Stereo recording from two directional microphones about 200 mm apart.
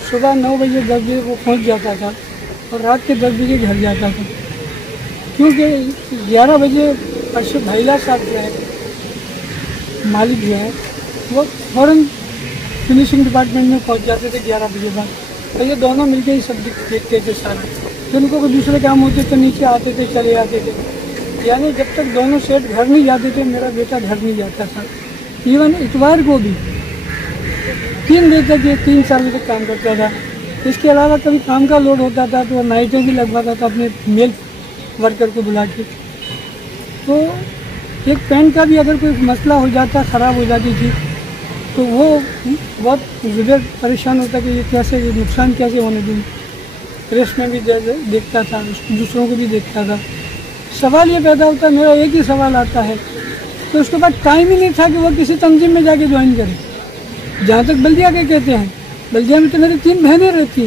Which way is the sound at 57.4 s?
30° left (ahead or behind).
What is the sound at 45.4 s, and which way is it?
Speech, 25° left (ahead or behind).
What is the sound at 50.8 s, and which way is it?
Speech, 25° left (ahead or behind).